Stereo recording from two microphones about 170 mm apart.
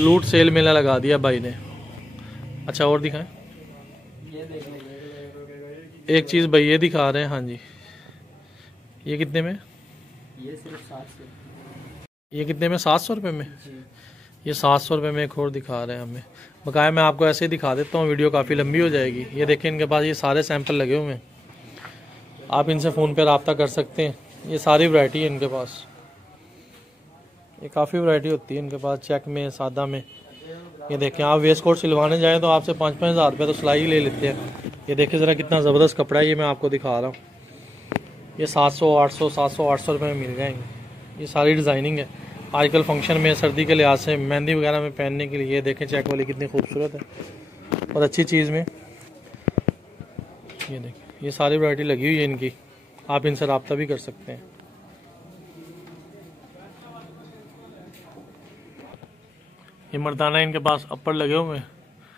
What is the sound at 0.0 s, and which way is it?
Speech, centre (ahead or behind).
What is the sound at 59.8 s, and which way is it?
Speech, 5° right (ahead or behind).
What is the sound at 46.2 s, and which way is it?
Speech, 20° right (ahead or behind).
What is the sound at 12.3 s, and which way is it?
Speech, 5° left (ahead or behind).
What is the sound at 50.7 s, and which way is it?
A man's voice, 10° right (ahead or behind).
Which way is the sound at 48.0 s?
15° right (ahead or behind).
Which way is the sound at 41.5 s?
5° right (ahead or behind).